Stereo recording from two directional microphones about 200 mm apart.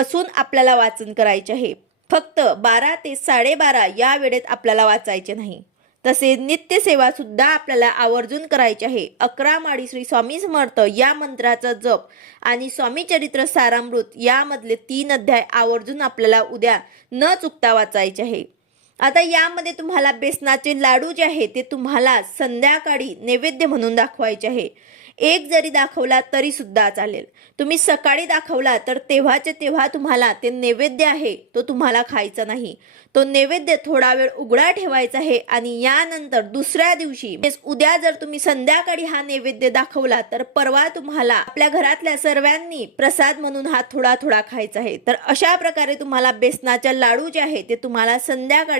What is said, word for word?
पासून आपल्याला वाचन करायचे आहे. फक्त बारा ते साडेबारा या वेळेत आपल्याला वाचायचे नाही. तसेच नित्यसेवा सुद्धा आपल्याला आवर्जून करायची आहे. अकरा माळी श्री स्वामी समर्थ या मंत्राचा जप आणि स्वामी चरित्र सारामृत यामधले तीन अध्याय आवर्जून आपल्याला उद्या न चुकता वाचायचे आहे. आता यामध्ये तुम्हाला बेसनाचे लाडू जे आहे ते तुम्हाला संध्याकाळी नैवेद्य म्हणून दाखवायचे आहे. एक जरी दाखवला तरी सुद्धा चालेल. तुम्ही सकाळी दाखवला तर तेव्हाचे तेव्हा तुम्हाला ते नैवेद्य आहे तो तुम्हाला खायचा नाही. तो नैवेद्य थोडा वेळ उघडा ठेवायचा आहे आणि यानंतर दुसऱ्या दिवशी उद्या जर तुम्ही संध्याकाळी हा नैवेद्य दाखवला तर परवा तुम्हाला आपल्या घरातल्या सर्वांनी प्रसाद म्हणून हा थोडा थोडा खायचा आहे. तर अशा प्रकारे तुम्हाला बेसनाच्या लाडू जे आहे ते तुम्हाला संध्याकाळी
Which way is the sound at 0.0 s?
40° right (ahead or behind).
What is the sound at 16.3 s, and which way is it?
A woman's voice, 45° right (ahead or behind).